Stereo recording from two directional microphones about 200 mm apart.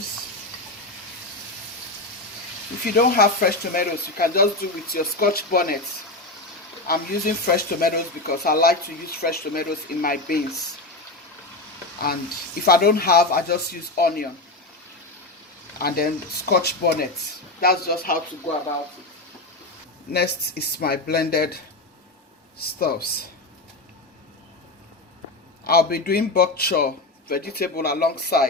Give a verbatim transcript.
If you don't have fresh tomatoes, you can just do with your Scotch bonnet. I'm using fresh tomatoes because I like to use fresh tomatoes in my beans. And if I don't have, I just use onion and then Scotch bonnet. That's just how to go about it. Next is my blended stuffs. I'll be doing bok choy vegetable alongside.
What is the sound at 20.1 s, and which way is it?
Speech, 55° left (ahead or behind).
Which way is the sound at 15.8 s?
50° left (ahead or behind).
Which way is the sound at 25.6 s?
50° left (ahead or behind).